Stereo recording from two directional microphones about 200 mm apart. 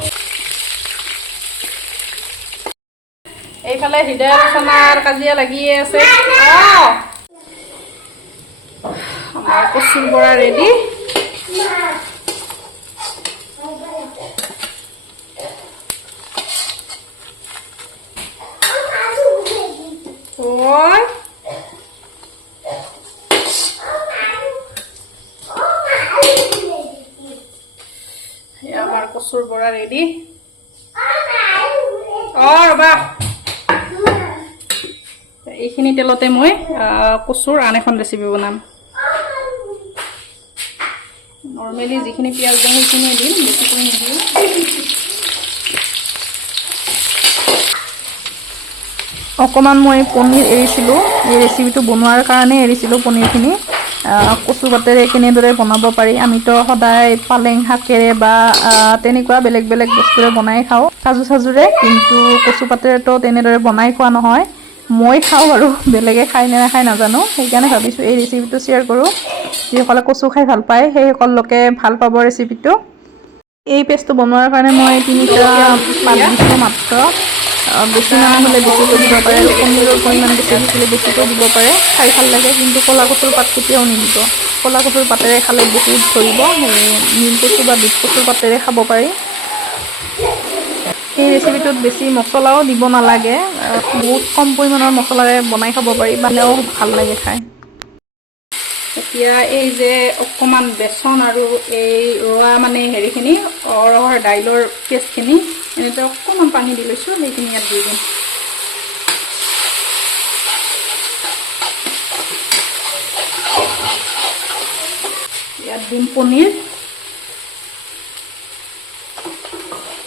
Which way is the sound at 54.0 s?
20° right (ahead or behind).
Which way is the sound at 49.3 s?
20° right (ahead or behind).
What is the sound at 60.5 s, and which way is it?
Speech, 20° right (ahead or behind).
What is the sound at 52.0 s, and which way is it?
Speech, 15° right (ahead or behind).